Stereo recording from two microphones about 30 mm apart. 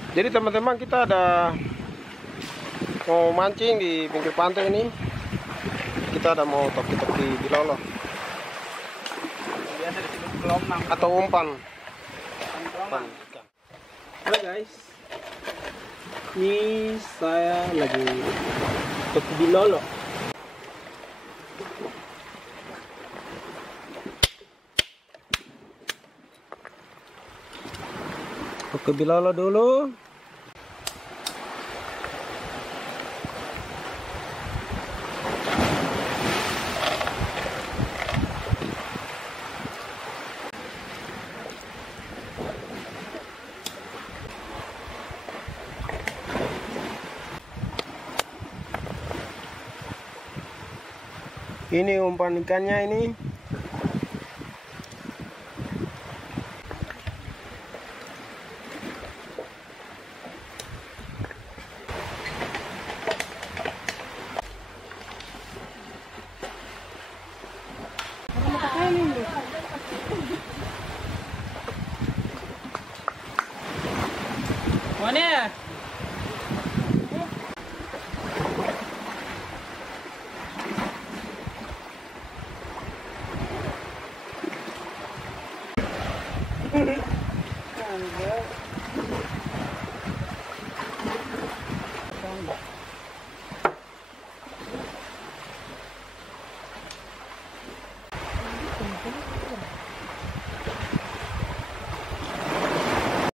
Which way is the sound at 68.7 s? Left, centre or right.
Centre.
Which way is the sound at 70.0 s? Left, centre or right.
Centre.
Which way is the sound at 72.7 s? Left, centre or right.
Centre.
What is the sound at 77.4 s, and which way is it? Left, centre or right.
Boat, centre.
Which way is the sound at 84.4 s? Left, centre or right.
Centre.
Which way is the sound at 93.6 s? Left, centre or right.
Right.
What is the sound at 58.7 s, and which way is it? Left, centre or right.
Boat, centre.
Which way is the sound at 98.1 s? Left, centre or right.
Centre.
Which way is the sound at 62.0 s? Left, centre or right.
Centre.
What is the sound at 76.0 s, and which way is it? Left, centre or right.
Wind, centre.